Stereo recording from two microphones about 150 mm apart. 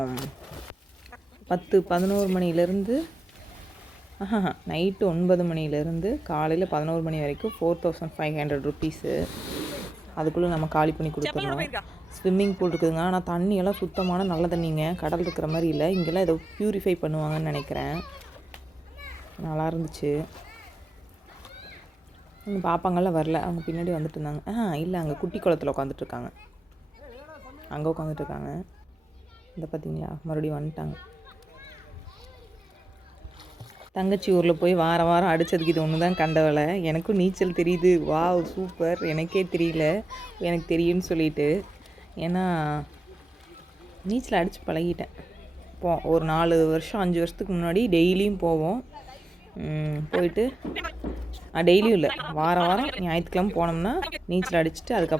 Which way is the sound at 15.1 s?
20° left (ahead or behind).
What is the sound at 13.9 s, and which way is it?
Speech, 15° left (ahead or behind).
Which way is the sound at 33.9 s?
5° right (ahead or behind).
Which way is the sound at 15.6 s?
5° right (ahead or behind).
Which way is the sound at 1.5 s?
Centre (ahead or behind).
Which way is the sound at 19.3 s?
10° left (ahead or behind).